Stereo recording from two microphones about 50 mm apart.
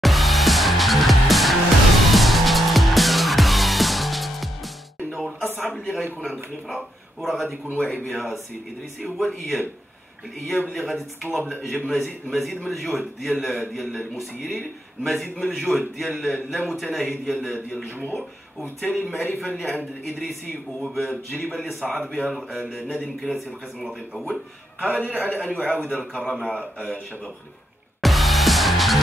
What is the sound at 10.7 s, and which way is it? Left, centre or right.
A man's voice, centre.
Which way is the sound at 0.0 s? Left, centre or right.
Centre.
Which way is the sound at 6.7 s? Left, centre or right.
Centre.